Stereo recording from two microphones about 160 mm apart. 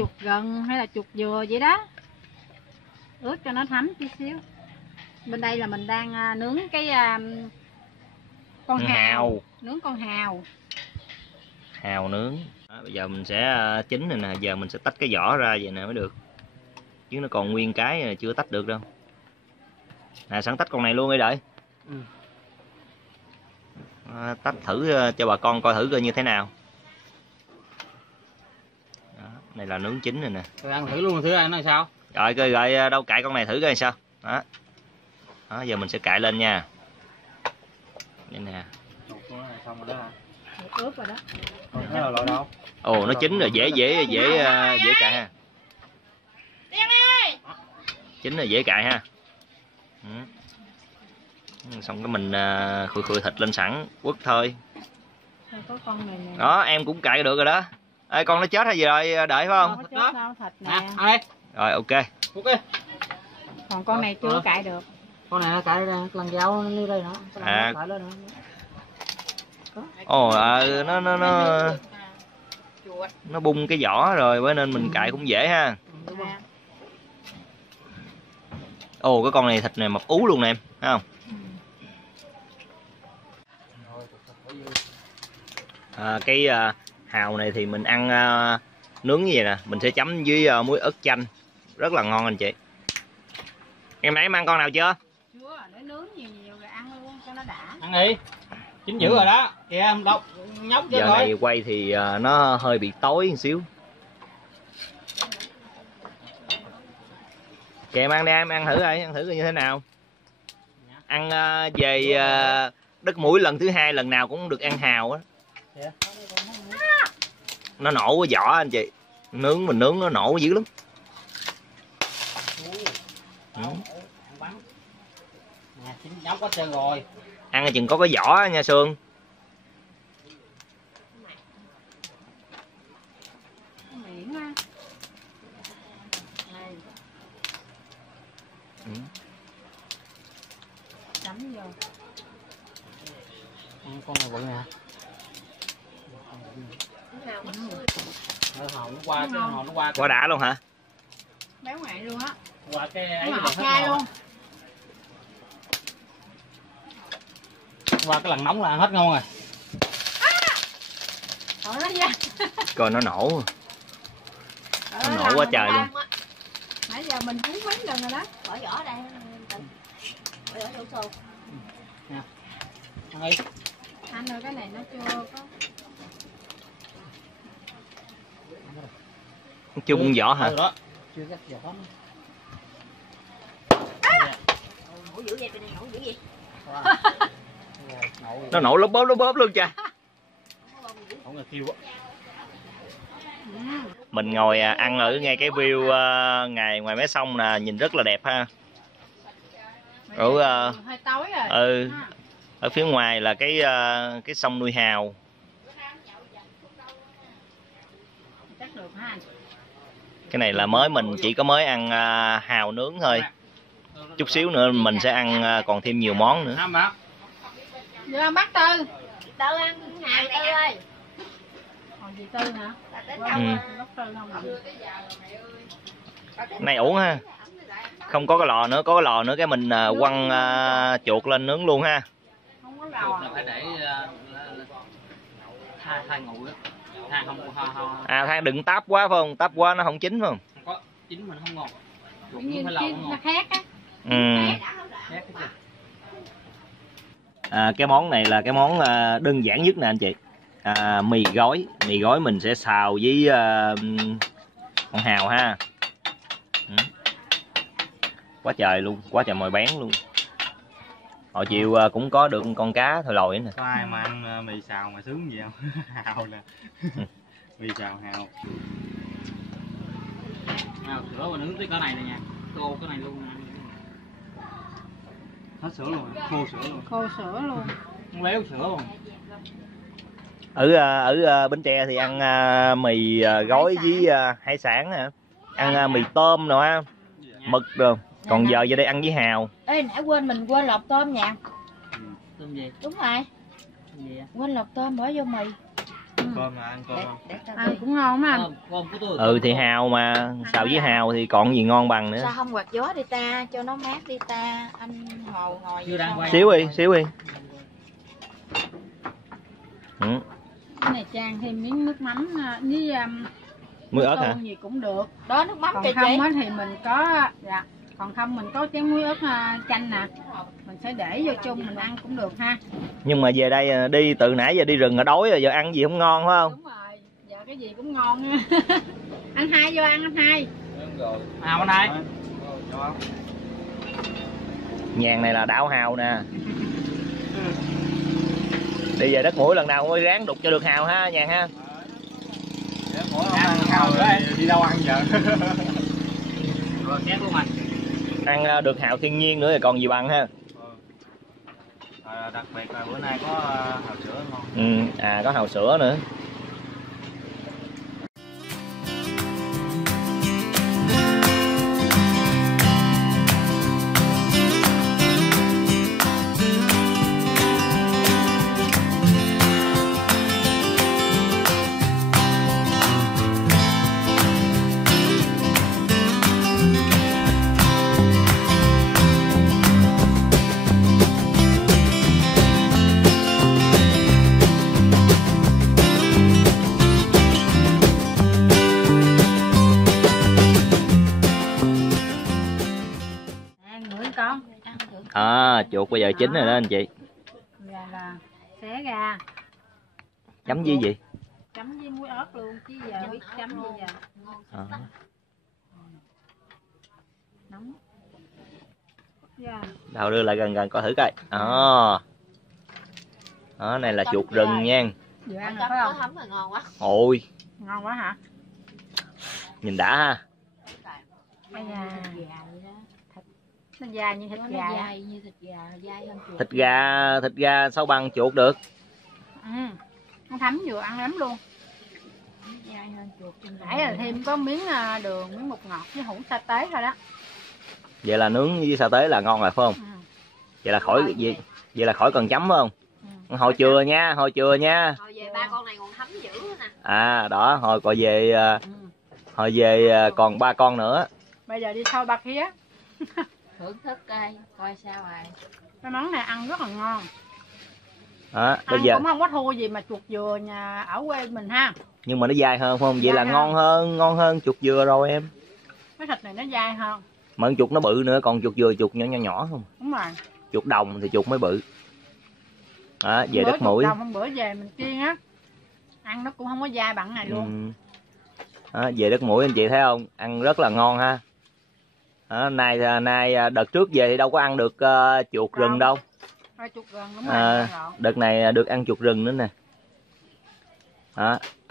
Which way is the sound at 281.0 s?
15° right (ahead or behind).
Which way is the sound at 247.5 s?
10° right (ahead or behind).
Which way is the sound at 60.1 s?
45° left (ahead or behind).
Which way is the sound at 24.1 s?
5° right (ahead or behind).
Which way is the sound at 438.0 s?
10° right (ahead or behind).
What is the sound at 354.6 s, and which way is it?
Speech, 30° right (ahead or behind).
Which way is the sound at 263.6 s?
60° left (ahead or behind).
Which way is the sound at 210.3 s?
Centre (ahead or behind).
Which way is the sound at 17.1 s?
5° left (ahead or behind).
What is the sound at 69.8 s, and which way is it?
Speech, 15° right (ahead or behind).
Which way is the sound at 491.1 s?
15° right (ahead or behind).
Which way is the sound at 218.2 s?
10° right (ahead or behind).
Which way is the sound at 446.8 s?
10° right (ahead or behind).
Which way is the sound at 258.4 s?
5° right (ahead or behind).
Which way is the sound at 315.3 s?
15° left (ahead or behind).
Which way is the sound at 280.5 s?
10° right (ahead or behind).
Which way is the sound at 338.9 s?
25° right (ahead or behind).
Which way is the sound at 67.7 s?
15° right (ahead or behind).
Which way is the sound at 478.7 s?
15° right (ahead or behind).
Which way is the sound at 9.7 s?
60° left (ahead or behind).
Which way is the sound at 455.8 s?
5° right (ahead or behind).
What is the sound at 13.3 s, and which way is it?
Speech, 10° left (ahead or behind).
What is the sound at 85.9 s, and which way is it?
Speech, 5° left (ahead or behind).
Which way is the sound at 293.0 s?
40° left (ahead or behind).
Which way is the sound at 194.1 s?
Centre (ahead or behind).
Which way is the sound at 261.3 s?
10° right (ahead or behind).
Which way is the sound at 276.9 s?
10° right (ahead or behind).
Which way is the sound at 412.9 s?
Centre (ahead or behind).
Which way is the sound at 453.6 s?
80° left.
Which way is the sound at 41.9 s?
40° left (ahead or behind).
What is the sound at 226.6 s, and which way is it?
Speech, centre (ahead or behind).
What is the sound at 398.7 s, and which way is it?
A man's voice, 5° right (ahead or behind).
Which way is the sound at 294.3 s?
45° left (ahead or behind).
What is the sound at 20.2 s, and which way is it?
Speech, centre (ahead or behind).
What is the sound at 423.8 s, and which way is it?
Speech, 10° right (ahead or behind).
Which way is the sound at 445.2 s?
10° left (ahead or behind).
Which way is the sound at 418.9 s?
10° right (ahead or behind).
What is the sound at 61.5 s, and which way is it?
Speech, centre (ahead or behind).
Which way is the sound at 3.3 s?
35° left (ahead or behind).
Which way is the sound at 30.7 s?
30° right (ahead or behind).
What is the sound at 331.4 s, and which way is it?
Speech, centre (ahead or behind).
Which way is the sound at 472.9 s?
15° right (ahead or behind).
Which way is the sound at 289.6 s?
45° left (ahead or behind).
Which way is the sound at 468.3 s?
15° right (ahead or behind).